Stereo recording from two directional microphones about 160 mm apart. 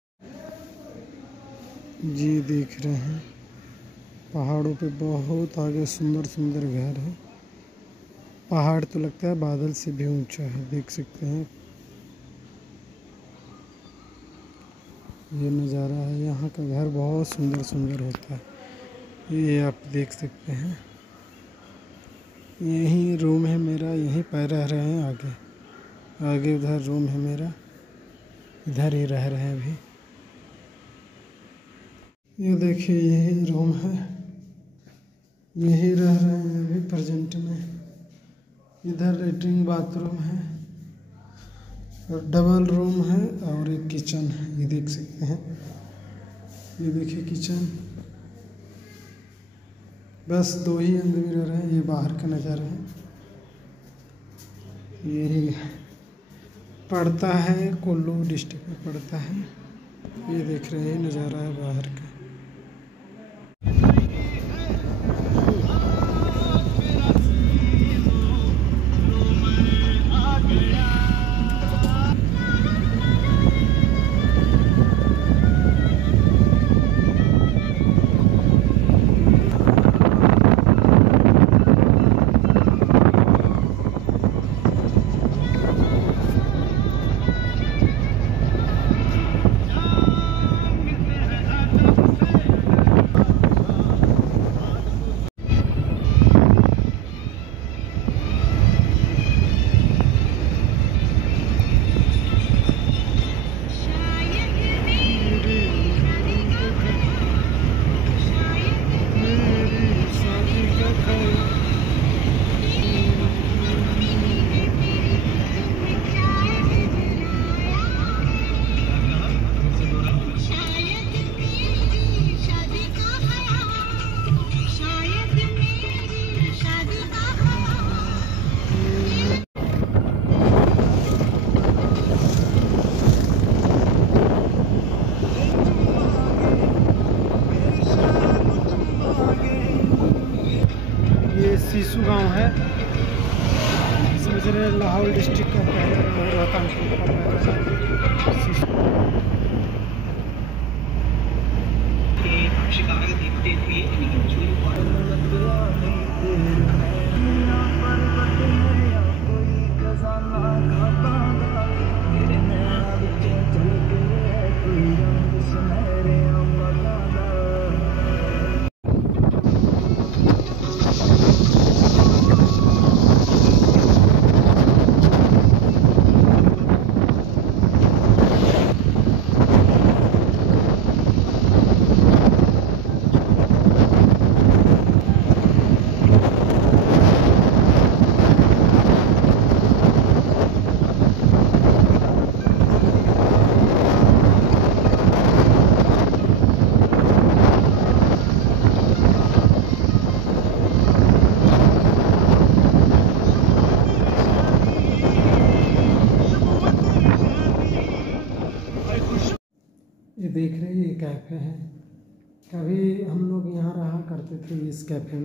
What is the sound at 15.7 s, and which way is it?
Speech, 20° left (ahead or behind).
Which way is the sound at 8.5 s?
10° left (ahead or behind).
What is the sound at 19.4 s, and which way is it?
Speech, centre (ahead or behind).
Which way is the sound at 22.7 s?
Centre (ahead or behind).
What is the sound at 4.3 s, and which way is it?
Speech, 10° left (ahead or behind).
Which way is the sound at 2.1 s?
5° left (ahead or behind).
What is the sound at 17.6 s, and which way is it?
Speech, 10° left (ahead or behind).